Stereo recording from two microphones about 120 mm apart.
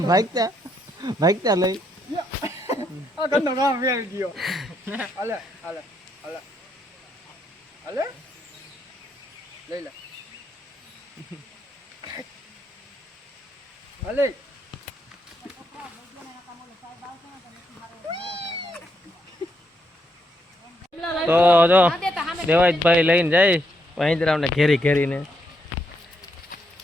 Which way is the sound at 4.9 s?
15° right (ahead or behind).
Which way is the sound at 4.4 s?
Centre (ahead or behind).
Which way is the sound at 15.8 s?
10° right (ahead or behind).